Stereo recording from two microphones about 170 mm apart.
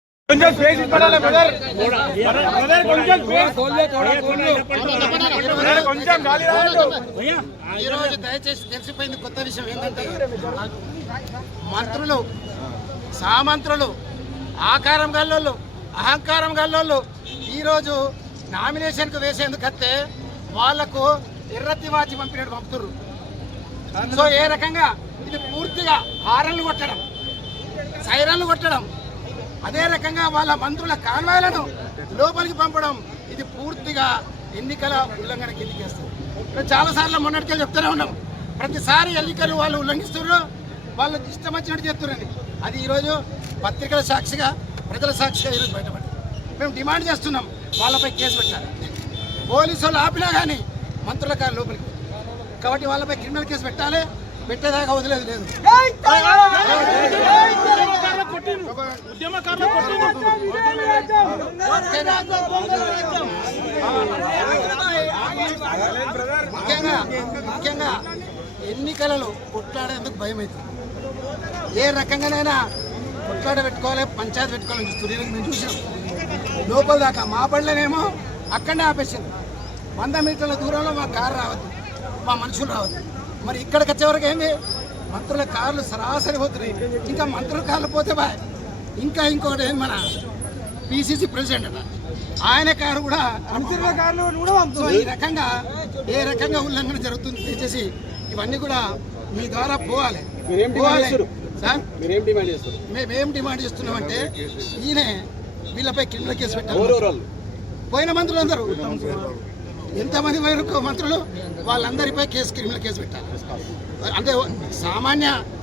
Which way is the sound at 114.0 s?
5° right (ahead or behind).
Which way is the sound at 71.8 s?
10° right (ahead or behind).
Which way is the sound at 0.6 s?
20° right (ahead or behind).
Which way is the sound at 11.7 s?
15° right (ahead or behind).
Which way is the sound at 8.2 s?
10° right (ahead or behind).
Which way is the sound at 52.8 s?
10° right (ahead or behind).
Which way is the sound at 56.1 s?
15° right (ahead or behind).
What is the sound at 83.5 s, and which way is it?
Speech, 10° right (ahead or behind).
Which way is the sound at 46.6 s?
10° right (ahead or behind).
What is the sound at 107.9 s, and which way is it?
A man's voice, centre (ahead or behind).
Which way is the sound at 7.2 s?
65° right (ahead or behind).